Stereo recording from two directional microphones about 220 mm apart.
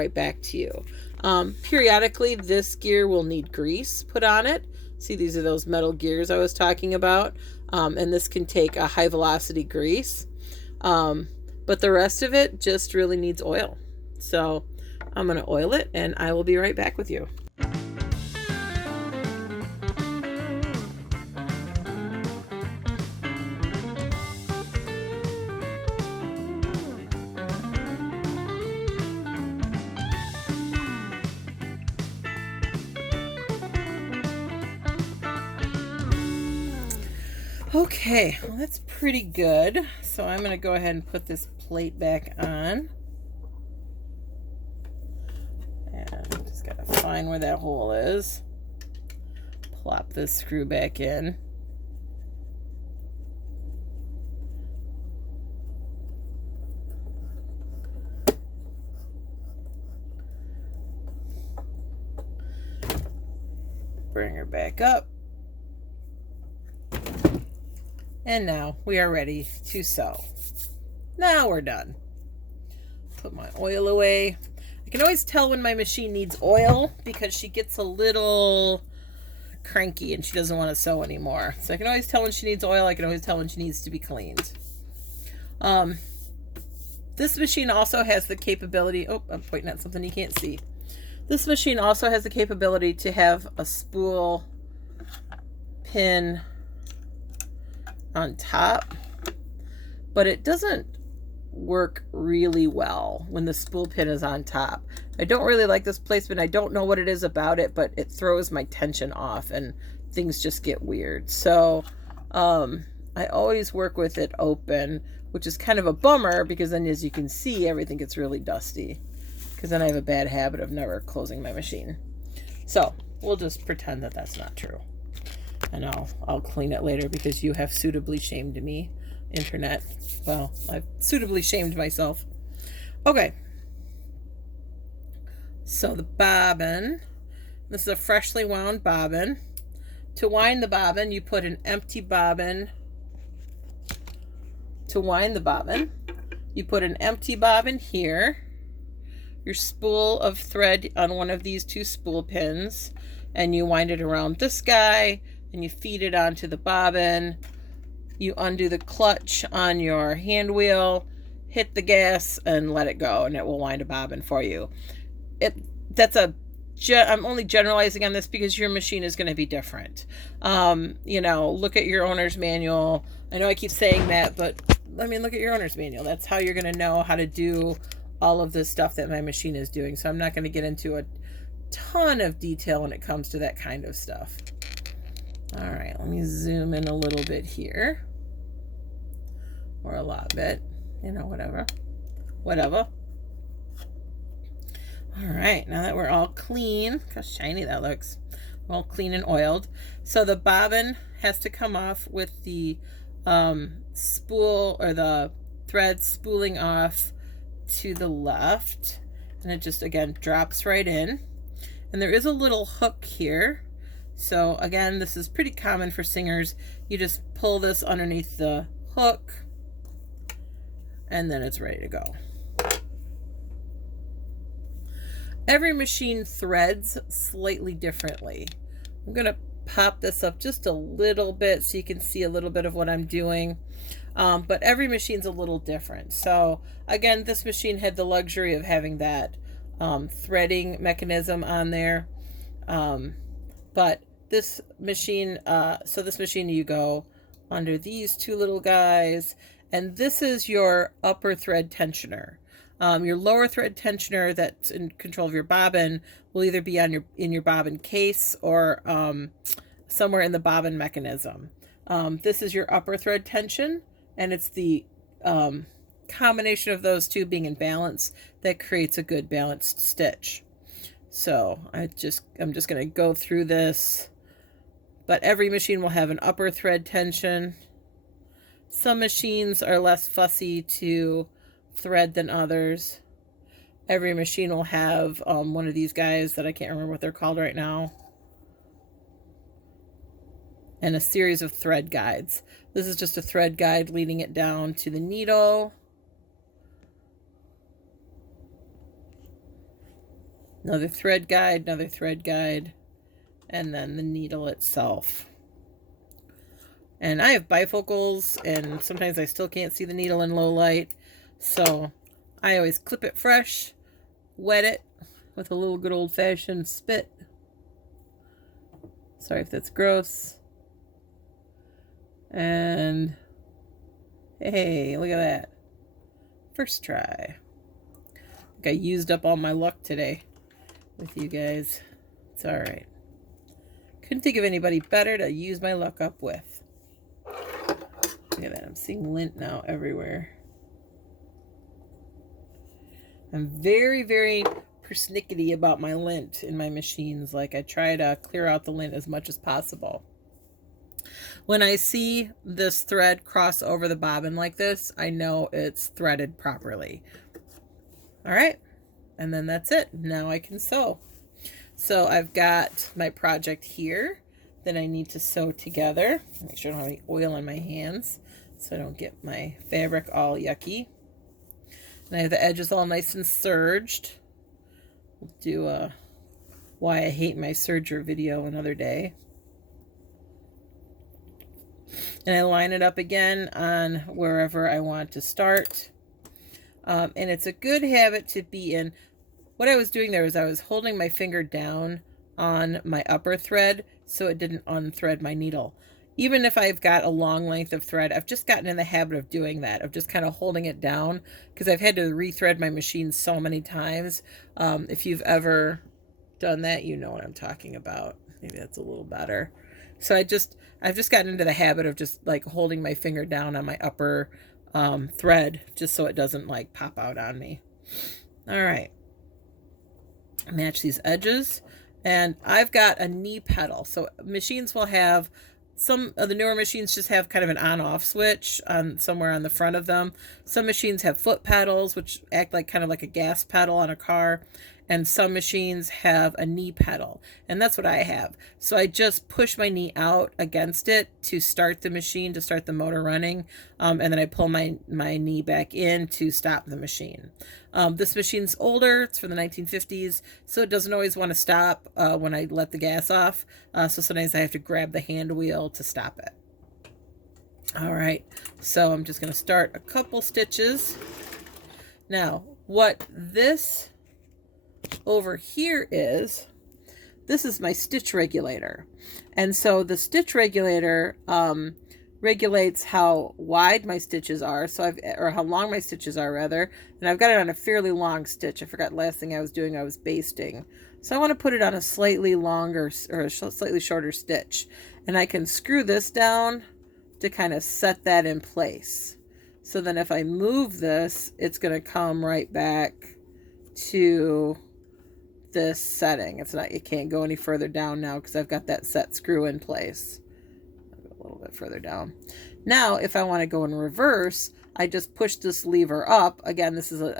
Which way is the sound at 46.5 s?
50° right (ahead or behind).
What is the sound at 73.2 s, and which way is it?
Speech, 40° right (ahead or behind).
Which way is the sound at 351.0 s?
50° right (ahead or behind).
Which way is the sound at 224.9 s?
50° right (ahead or behind).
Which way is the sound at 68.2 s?
40° right (ahead or behind).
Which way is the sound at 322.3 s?
45° right (ahead or behind).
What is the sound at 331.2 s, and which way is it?
Speech, 50° right (ahead or behind).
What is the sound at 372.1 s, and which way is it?
Speech, 45° right (ahead or behind).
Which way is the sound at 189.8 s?
50° right (ahead or behind).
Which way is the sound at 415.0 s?
55° right (ahead or behind).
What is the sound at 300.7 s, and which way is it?
Speech, 45° right (ahead or behind).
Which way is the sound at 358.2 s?
50° right (ahead or behind).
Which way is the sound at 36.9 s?
45° right (ahead or behind).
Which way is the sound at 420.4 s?
50° right (ahead or behind).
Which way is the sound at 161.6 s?
10° right (ahead or behind).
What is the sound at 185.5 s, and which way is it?
Speech, 45° right (ahead or behind).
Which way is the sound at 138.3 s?
45° right (ahead or behind).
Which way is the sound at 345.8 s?
50° right (ahead or behind).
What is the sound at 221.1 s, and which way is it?
Speech, 50° right (ahead or behind).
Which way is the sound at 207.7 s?
55° right (ahead or behind).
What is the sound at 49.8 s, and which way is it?
Speech, 50° right (ahead or behind).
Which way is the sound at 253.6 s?
50° right (ahead or behind).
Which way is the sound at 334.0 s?
45° right (ahead or behind).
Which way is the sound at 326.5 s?
45° right (ahead or behind).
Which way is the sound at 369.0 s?
50° right (ahead or behind).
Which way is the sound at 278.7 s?
45° right (ahead or behind).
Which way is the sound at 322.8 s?
40° right (ahead or behind).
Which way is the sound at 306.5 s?
50° right (ahead or behind).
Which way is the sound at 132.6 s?
40° right (ahead or behind).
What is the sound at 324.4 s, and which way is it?
Speech, 45° right (ahead or behind).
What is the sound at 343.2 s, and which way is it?
Speech, 45° right (ahead or behind).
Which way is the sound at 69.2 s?
40° right (ahead or behind).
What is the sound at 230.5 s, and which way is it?
Speech, 40° right (ahead or behind).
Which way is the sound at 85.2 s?
50° right (ahead or behind).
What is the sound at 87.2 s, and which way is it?
Speech, 45° right (ahead or behind).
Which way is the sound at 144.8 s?
15° right (ahead or behind).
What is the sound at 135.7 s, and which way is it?
Speech, 50° right (ahead or behind).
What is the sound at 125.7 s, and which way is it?
Speech, 35° right (ahead or behind).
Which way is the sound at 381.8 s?
45° right (ahead or behind).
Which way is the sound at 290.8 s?
45° right (ahead or behind).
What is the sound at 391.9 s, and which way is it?
Speech, 45° right (ahead or behind).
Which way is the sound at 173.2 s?
25° right (ahead or behind).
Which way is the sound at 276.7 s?
45° right (ahead or behind).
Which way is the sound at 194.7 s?
55° right (ahead or behind).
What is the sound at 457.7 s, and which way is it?
Speech, 50° right (ahead or behind).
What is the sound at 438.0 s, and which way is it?
Speech, 50° right (ahead or behind).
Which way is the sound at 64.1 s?
50° right (ahead or behind).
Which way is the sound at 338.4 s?
45° right (ahead or behind).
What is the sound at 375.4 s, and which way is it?
Speech, 50° right (ahead or behind).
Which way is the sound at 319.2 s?
40° right (ahead or behind).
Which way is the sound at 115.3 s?
15° right (ahead or behind).